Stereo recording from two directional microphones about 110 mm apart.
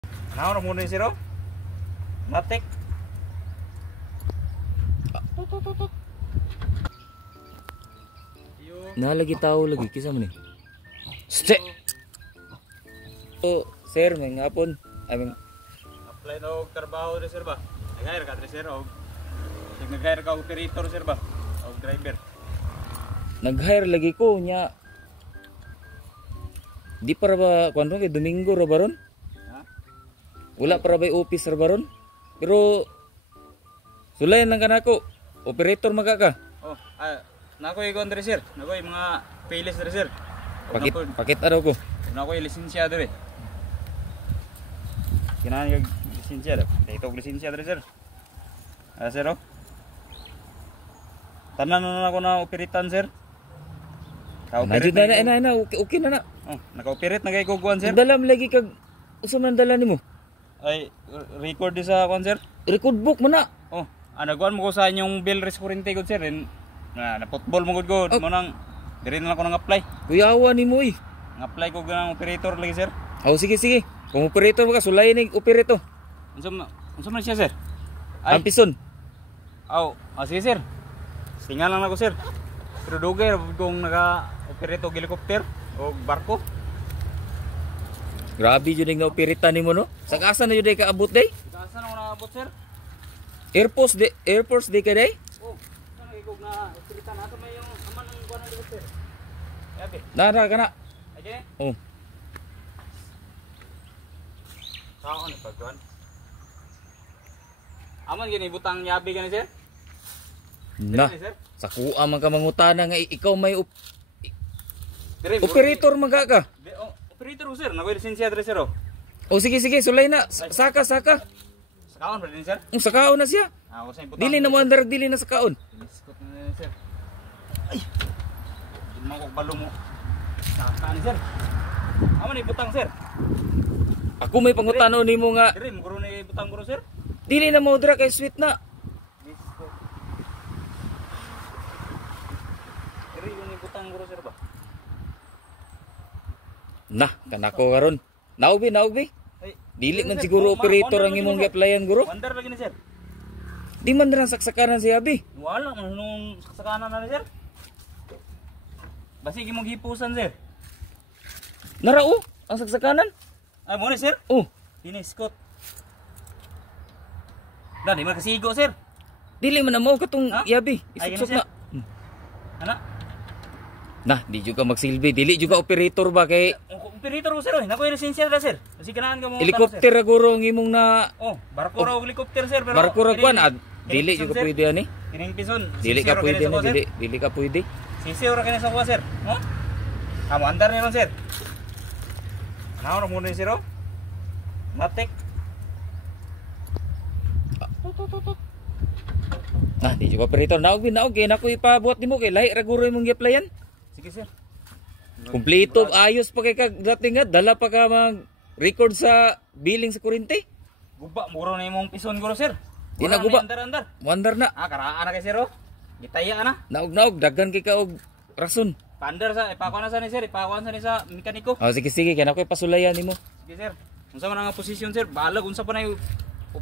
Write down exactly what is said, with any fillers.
Naon mun ni siro? Matik. Nah lagi tahu lagi kisah mana? Sek. Oh, sir, mengapon? Aming apply no trabaho ni sir ba? Nagair ka sir og. Nag-hire ka operator sir ba? O driver. Nag-hire lagi ko nya. Di para ba kuno kay Domingo ra baron? Ha? Wala para ba office ra baron? Pero sulay lang kanako. Operator maga ka. Oh, ah, nako ikon dre sir. Nako mga payless dre sir. Pakit pakit adaw ko. Nako lisensya dre. Kinahanglan lisensya daw. Dito lisensya dre sir. Ah sir. Oh. Tanan na ako na operitan sir. Ka-operate na na na okay na na. Oh, naka-operate na kay kuguan sir. Dalam lagi kag usa man dala nimo. Ay record di sa kon sir. Record book man na. Oh, anaguan mo ko sa inyong bill reskurente gud sir. Na na football mo gud ko mo nang dire na ako nang apply. Kuyawa nimo eh. Ng-apply ko ganang operator lagi sir. Oh sige sige. Kung operator mo ka sulay ni operator. Unsa unsa man siya sir? Ay Ampison. Oh, ah, sige sir. Tingnan lang ako sir. Pero dugay kung naka-operate og helicopter o barko. Grabe jud nga operitan nimo no. Sag-asa na jud ka abot day? Sag-asa na na abot sir. Air Force de Air Force de ka day? Oh, sana igog na operitan ato may yung aman ng kuan ng sir. Yabi. Nara kana. Aje? Oh. Sao ni pagkuan? Aman gini butang yabi gani sir? Nah, sa kuha man ka mangutana nga ikaw may op operator maga ka. Oh, operator sir, nakoy lisensya dre sir. Oh sige sige, sulay na. Saka saka. Sakaon ba din sir? Um, sakaon na siya. Ah, usay butang. Dili na mo andar dili na sakaon. Biskot na sir. Ay. Di mo ko balo mo. Saka ni sir. Amo ni butang sir. Ako may pangutano nimo nga. Dire mo guro ni butang guro sir. Dili na mo dra kay sweet na. Nah, kanako karon. Naubi, naubi. Dili man siguro operator ang imong gi-applyan guro. Mandar lagi ni sir. Di man ra saksakanan si abi. Wala man nung saksakanan na sir. Basi imong gipusan sir. Narao ang saksakanan? Ay mo ni sir? Oh, ini Scott. Dali man kasigo sir. Dili man na mo katong yabi. Isuk-suk na. Ana? Nah, di juga magsilbi. Dili juga operator ba kay operator mo sir oy. Nakoy lisensya da sir. Kasi ganahan ka mo helicopter ra guro ng imong na oh, barko ra og helicopter sir pero barko ra kuan ad dili juga pwede ani. Kining pison. Dili ka pwede ni dili dili ka pwede. Sisiw ra kani sa kuha sir. No? Amo andar ni sir. Naon mo ni sir? Matik. Nah, di juga operator. Naog bin naog kay nakoy ipabuhat nimo kay lahi ra guro imong gi-applyan. Sige sir. Kumpleto ayos pa kay kag dating nga dala pa ka mag record sa billing sa kuryente. Guba muro na imong pison guro sir. Di na guba. Andar-andar. Mandar na. Ah karaan na kay sir oh. Gitaya na. Naog-naog daghan kay ka og rason. Pandar sa ipakuan na sa ni sir, ipakuan sa ni sa mekaniko. Oh sige sige kay nakoy pasulayan nimo. Sige sir. Unsa man ang posisyon sir? Balag unsa pa na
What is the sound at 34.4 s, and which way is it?
A man's voice, 90° left.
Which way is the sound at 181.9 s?
20° left (ahead or behind).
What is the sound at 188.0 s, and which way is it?
Speech, 25° left (ahead or behind).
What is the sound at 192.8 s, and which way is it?
Speech, 25° left (ahead or behind).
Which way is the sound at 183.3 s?
90° left.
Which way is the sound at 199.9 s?
90° left.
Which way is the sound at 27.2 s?
90° left.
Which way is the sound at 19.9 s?
Centre (ahead or behind).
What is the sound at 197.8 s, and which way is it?
Oink, 30° left (ahead or behind).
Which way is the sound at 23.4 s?
90° left.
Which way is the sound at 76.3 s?
10° left (ahead or behind).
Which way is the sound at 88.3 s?
90° left.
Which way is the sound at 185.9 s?
90° left.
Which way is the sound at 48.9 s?
10° left (ahead or behind).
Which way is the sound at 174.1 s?
90° left.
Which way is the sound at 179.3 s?
90° left.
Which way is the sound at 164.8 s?
25° left (ahead or behind).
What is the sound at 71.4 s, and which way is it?
Speech, 5° left (ahead or behind).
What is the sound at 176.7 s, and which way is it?
Speech, 15° left (ahead or behind).